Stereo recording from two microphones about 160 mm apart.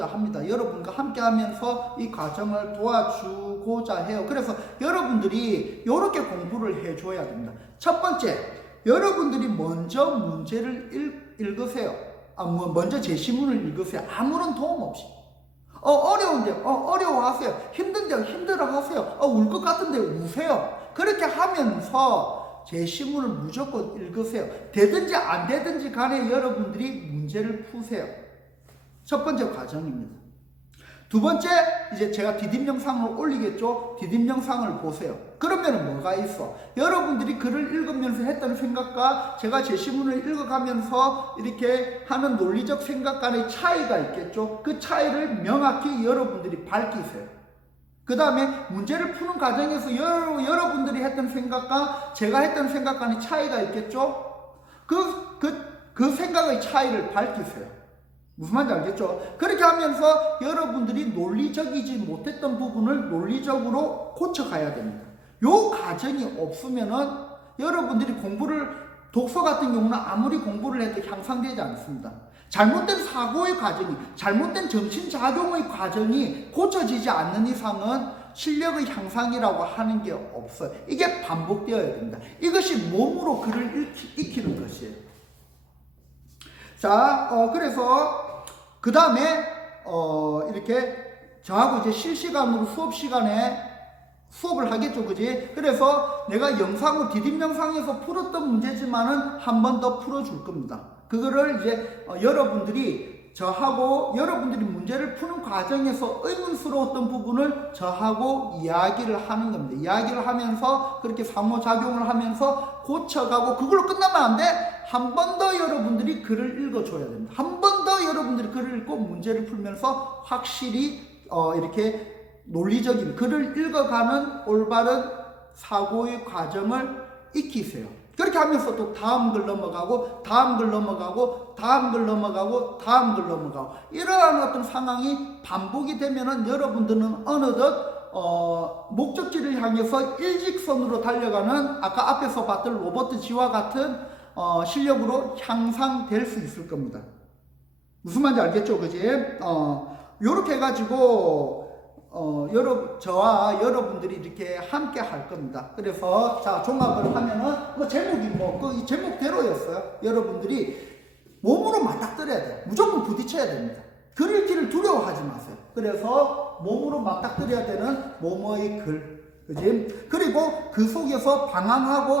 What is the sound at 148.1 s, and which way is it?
A woman's voice, centre (ahead or behind).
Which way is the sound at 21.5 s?
5° right (ahead or behind).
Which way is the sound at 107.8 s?
5° right (ahead or behind).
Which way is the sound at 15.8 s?
5° right (ahead or behind).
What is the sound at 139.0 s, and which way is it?
A woman's voice, 10° right (ahead or behind).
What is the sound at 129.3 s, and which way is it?
A woman's voice, centre (ahead or behind).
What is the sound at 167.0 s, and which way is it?
Speech, 15° right (ahead or behind).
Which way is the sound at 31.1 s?
5° right (ahead or behind).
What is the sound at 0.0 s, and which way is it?
A man's voice, centre (ahead or behind).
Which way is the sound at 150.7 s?
Centre (ahead or behind).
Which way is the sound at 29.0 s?
5° right (ahead or behind).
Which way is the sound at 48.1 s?
5° right (ahead or behind).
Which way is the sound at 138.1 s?
10° right (ahead or behind).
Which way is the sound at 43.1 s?
5° right (ahead or behind).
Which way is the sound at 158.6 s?
25° right (ahead or behind).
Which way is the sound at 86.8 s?
5° right (ahead or behind).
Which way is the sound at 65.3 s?
5° right (ahead or behind).